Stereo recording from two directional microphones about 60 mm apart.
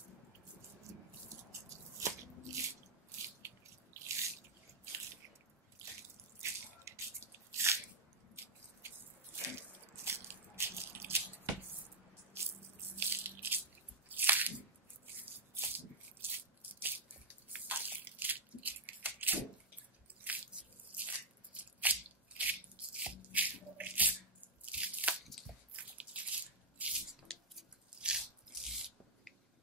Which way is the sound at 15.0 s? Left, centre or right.
Right.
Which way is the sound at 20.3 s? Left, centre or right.
Right.